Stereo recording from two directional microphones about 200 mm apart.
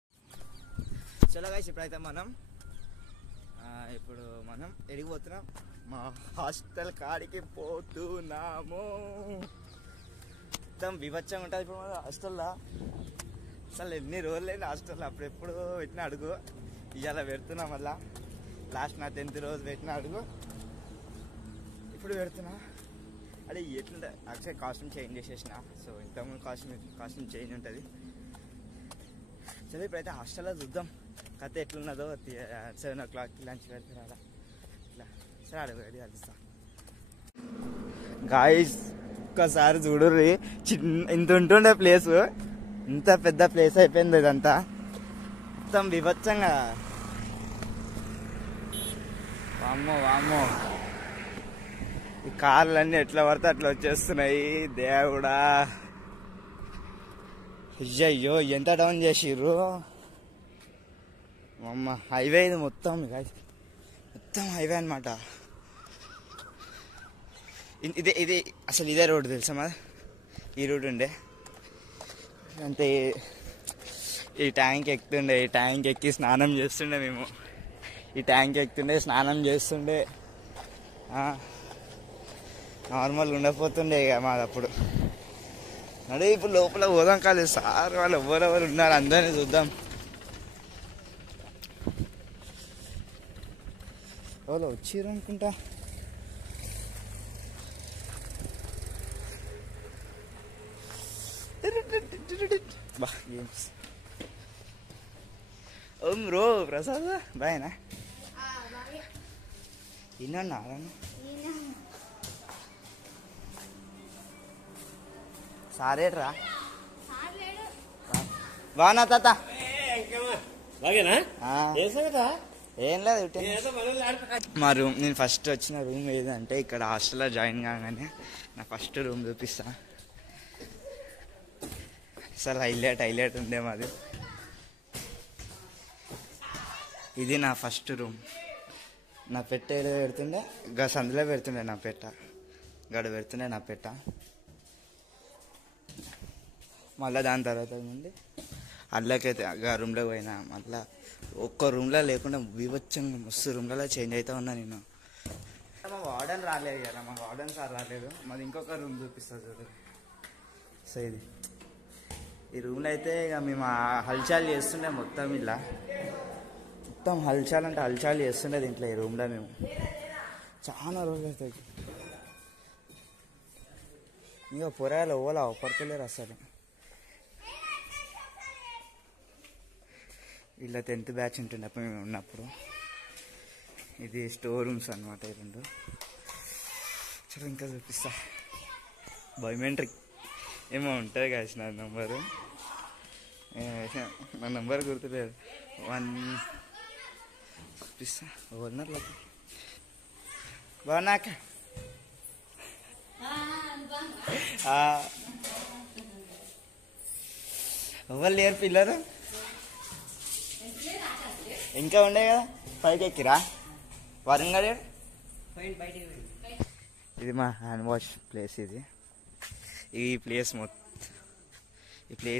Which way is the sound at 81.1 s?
5° left (ahead or behind).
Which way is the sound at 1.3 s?
30° right (ahead or behind).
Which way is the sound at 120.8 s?
35° right (ahead or behind).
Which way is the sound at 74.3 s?
Centre (ahead or behind).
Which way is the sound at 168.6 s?
15° right (ahead or behind).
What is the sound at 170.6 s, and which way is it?
Speech, 20° right (ahead or behind).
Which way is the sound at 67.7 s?
5° right (ahead or behind).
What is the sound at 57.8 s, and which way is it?
Speech, 30° right (ahead or behind).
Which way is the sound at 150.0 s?
40° left (ahead or behind).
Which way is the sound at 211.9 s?
35° left (ahead or behind).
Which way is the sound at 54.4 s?
10° right (ahead or behind).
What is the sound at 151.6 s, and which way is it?
A man's voice, 25° left (ahead or behind).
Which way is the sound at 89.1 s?
20° left (ahead or behind).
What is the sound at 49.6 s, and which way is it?
Speech, 60° right (ahead or behind).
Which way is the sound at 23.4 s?
5° right (ahead or behind).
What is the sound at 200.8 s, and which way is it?
A man's voice, centre (ahead or behind).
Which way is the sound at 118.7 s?
Centre (ahead or behind).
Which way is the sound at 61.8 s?
30° right (ahead or behind).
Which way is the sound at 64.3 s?
5° left (ahead or behind).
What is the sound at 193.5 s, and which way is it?
Speech, 10° left (ahead or behind).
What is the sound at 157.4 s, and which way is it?
Speech, 15° right (ahead or behind).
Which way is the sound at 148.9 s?
5° left (ahead or behind).